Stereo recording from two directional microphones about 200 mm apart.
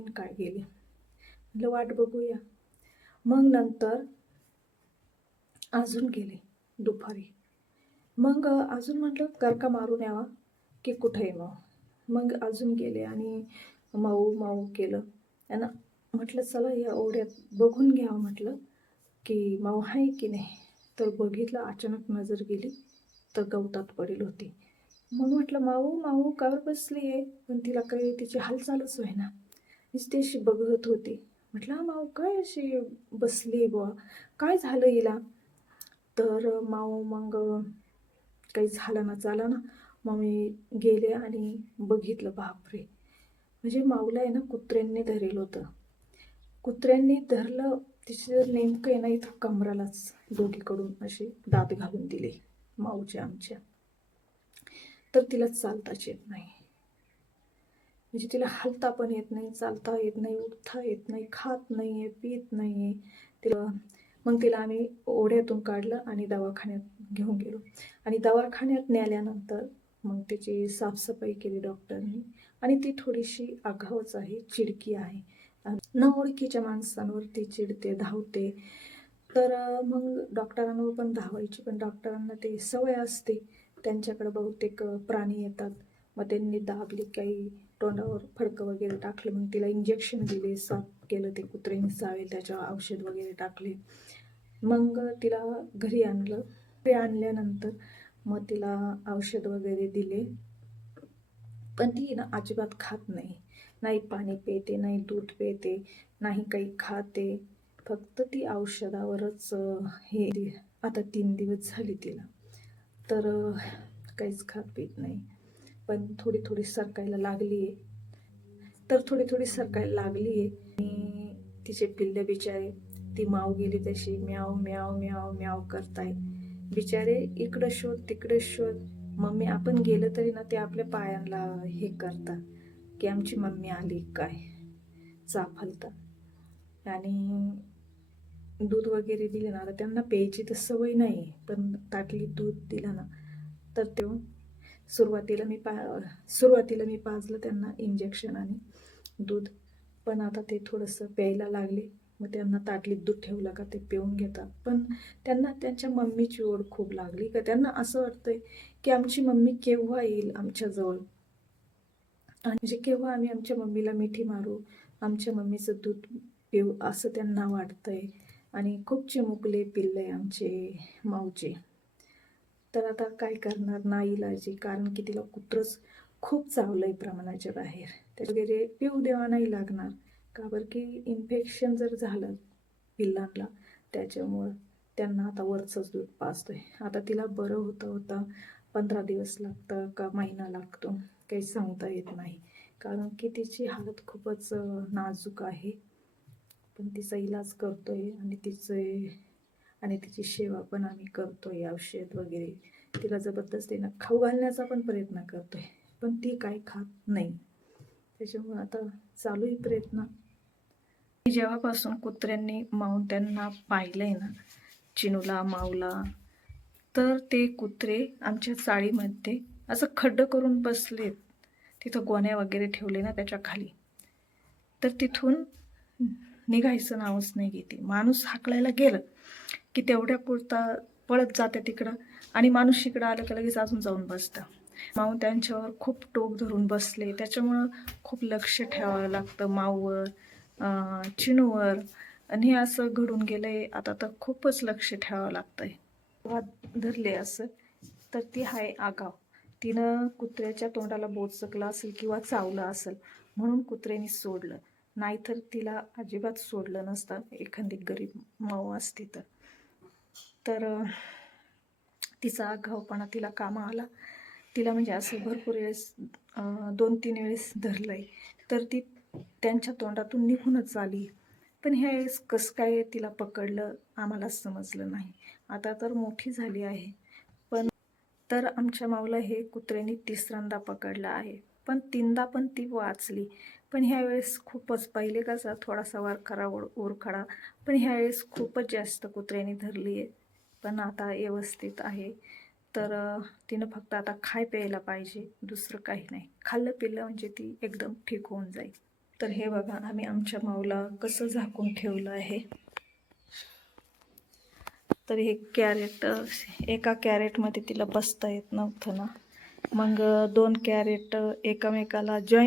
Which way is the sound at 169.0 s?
15° right (ahead or behind).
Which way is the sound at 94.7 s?
15° right (ahead or behind).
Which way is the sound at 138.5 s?
15° right (ahead or behind).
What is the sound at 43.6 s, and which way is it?
Speech, 10° right (ahead or behind).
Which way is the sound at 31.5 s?
15° right (ahead or behind).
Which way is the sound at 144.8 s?
10° right (ahead or behind).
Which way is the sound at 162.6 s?
15° right (ahead or behind).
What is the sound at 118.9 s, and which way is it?
Speech, 15° right (ahead or behind).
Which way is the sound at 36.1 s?
15° right (ahead or behind).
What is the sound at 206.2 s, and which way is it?
Speech, 10° right (ahead or behind).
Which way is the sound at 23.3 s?
10° right (ahead or behind).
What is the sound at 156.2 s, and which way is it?
Speech, 15° right (ahead or behind).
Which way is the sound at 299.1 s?
5° right (ahead or behind).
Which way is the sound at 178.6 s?
15° right (ahead or behind).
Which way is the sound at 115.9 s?
15° right (ahead or behind).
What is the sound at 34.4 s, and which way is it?
Speech, 10° right (ahead or behind).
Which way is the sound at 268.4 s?
15° right (ahead or behind).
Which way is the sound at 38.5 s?
10° right (ahead or behind).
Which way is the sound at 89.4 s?
15° right (ahead or behind).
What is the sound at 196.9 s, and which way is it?
Speech, 10° right (ahead or behind).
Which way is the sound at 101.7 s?
10° right (ahead or behind).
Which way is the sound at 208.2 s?
10° right (ahead or behind).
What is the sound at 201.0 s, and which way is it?
Speech, 10° right (ahead or behind).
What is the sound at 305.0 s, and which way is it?
Speech, centre (ahead or behind).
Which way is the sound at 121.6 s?
15° right (ahead or behind).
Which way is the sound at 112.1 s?
10° right (ahead or behind).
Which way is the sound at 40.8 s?
10° right (ahead or behind).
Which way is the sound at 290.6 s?
15° right (ahead or behind).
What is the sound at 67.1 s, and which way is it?
Speech, 15° right (ahead or behind).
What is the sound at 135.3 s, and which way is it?
A woman's voice, 10° right (ahead or behind).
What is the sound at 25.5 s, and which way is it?
Speech, 10° right (ahead or behind).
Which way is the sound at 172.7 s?
15° right (ahead or behind).